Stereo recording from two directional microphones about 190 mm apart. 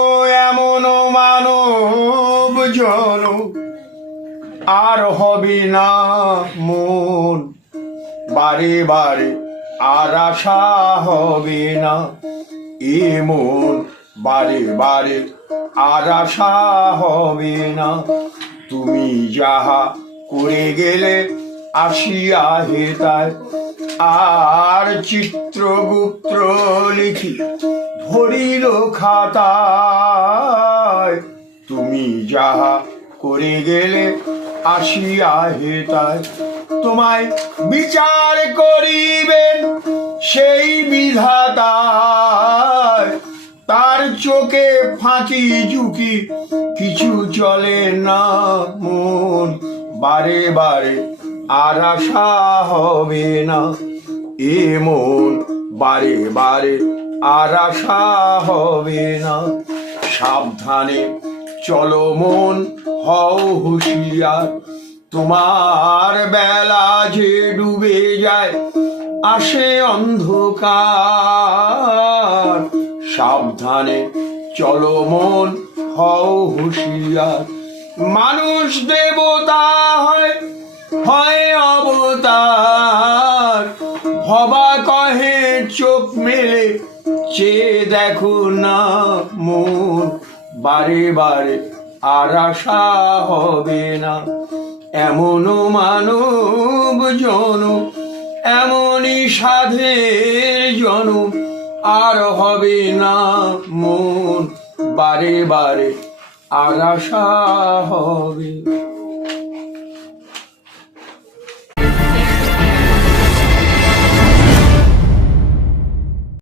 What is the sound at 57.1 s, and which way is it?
Mantra, 20° left (ahead or behind).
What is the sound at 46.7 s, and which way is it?
Mantra, 25° left (ahead or behind).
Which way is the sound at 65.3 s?
25° left (ahead or behind).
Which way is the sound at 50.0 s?
25° left (ahead or behind).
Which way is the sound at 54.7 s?
15° left (ahead or behind).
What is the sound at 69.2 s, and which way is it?
Mantra, 25° left (ahead or behind).